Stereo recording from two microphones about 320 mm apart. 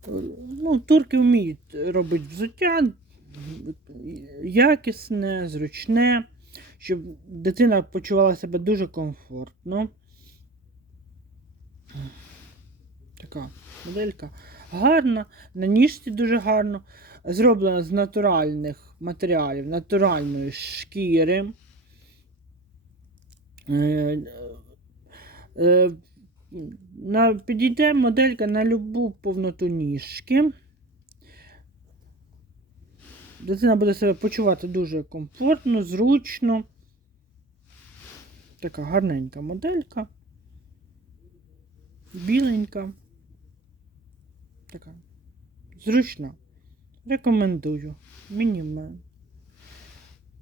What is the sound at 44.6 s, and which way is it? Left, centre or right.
Speech, right.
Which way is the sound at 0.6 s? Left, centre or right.
Right.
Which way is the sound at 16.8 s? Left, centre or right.
Right.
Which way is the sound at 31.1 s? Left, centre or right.
Right.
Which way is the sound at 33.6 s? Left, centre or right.
Right.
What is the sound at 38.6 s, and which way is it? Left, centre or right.
Speech, right.